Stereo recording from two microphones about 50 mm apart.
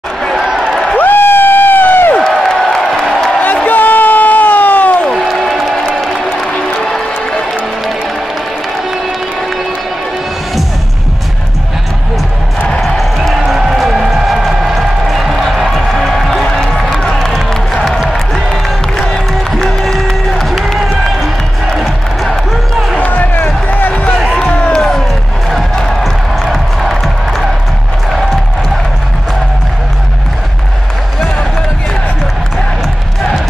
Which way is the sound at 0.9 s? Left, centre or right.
Left.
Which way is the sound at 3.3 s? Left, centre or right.
Left.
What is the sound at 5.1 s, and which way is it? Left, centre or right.
Applause, centre.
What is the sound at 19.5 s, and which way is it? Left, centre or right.
Crowd, centre.